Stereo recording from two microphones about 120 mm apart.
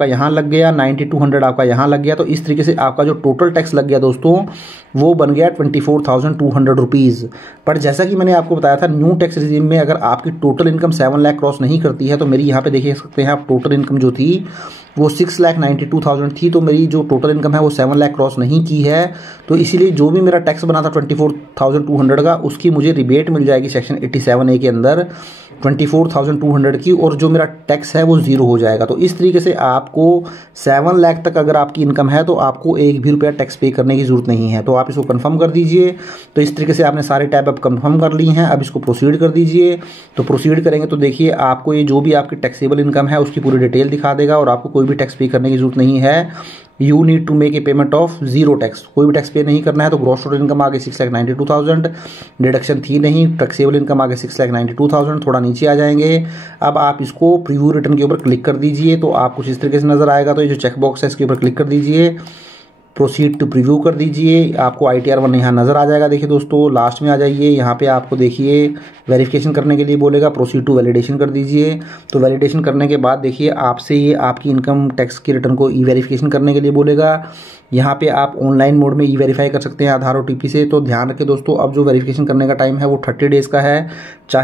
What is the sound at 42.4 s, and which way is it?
Speech, 20° right (ahead or behind).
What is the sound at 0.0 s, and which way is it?
A man's voice, 15° right (ahead or behind).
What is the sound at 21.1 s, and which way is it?
Speech, 25° right (ahead or behind).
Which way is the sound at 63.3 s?
20° right (ahead or behind).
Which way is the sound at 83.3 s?
15° right (ahead or behind).